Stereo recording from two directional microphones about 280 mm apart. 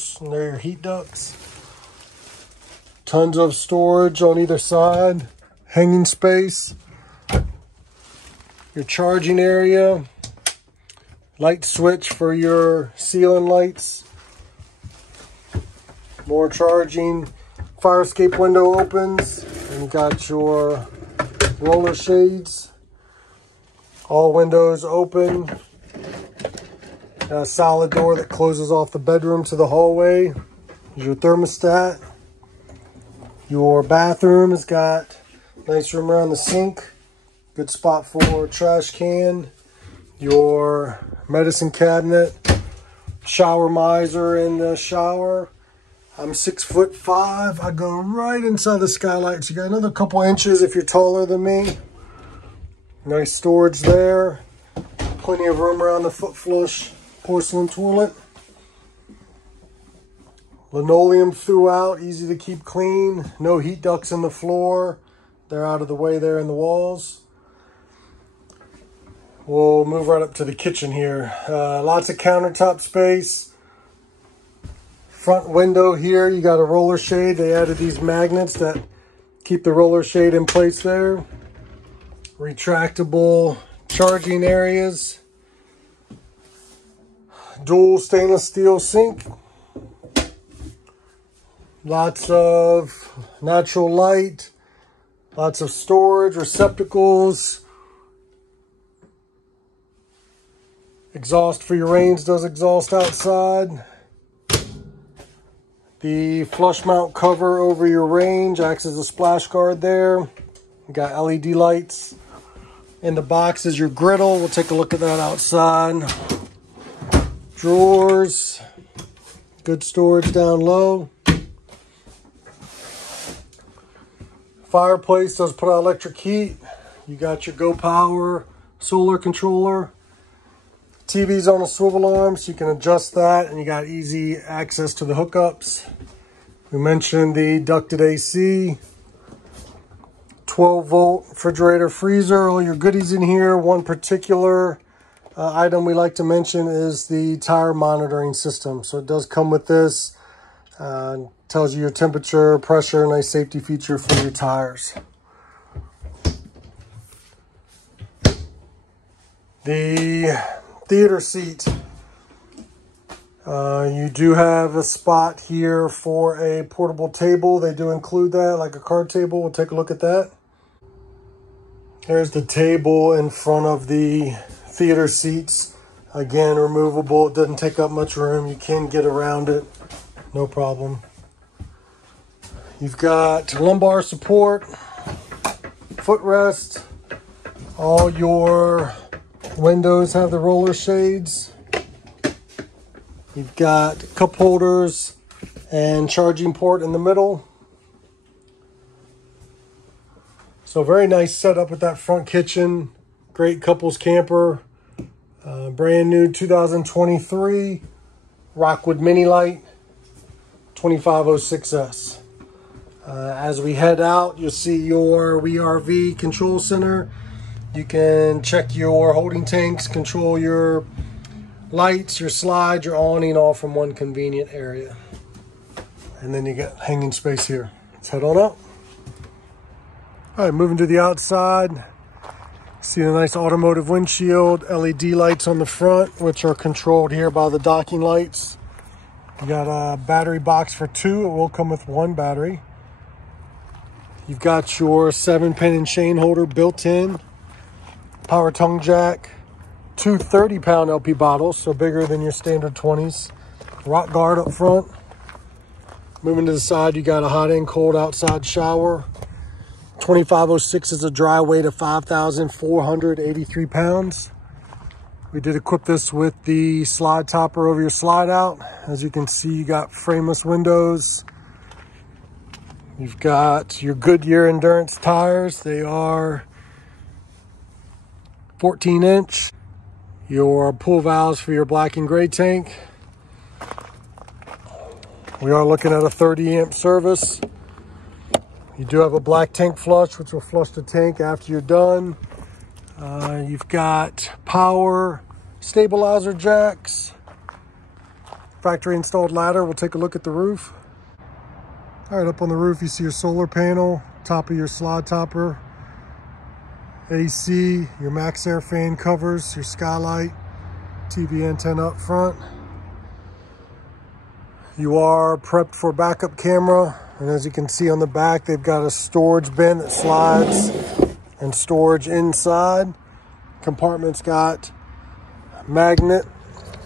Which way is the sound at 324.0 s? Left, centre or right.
Left.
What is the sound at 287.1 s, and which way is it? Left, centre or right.
Speech, centre.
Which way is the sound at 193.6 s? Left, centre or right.
Centre.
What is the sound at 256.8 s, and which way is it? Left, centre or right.
Speech, centre.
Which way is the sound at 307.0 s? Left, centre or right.
Centre.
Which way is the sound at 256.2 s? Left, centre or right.
Centre.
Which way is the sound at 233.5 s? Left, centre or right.
Centre.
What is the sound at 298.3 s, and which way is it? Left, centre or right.
Speech, centre.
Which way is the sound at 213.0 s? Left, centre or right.
Centre.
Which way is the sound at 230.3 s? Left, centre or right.
Centre.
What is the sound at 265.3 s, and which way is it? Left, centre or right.
Speech, centre.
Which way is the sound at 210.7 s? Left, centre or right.
Centre.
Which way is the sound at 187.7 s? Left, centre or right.
Centre.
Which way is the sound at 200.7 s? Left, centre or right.
Centre.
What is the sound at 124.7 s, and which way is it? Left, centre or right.
Speech, centre.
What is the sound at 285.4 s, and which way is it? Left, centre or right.
Speech, centre.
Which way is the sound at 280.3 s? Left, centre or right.
Centre.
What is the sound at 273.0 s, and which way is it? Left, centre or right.
Speech, centre.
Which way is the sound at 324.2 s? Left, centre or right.
Centre.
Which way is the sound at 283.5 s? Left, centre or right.
Centre.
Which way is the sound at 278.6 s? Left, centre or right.
Centre.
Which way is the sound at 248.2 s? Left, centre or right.
Centre.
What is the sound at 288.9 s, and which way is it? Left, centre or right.
Speech, centre.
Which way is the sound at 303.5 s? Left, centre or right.
Centre.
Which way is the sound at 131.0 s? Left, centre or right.
Centre.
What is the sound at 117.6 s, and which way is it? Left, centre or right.
Speech, centre.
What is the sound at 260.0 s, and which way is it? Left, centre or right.
Speech, right.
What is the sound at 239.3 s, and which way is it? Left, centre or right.
Speech, centre.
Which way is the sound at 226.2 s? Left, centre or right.
Centre.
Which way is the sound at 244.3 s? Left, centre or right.
Centre.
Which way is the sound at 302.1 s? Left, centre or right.
Centre.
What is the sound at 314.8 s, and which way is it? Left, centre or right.
Speech, centre.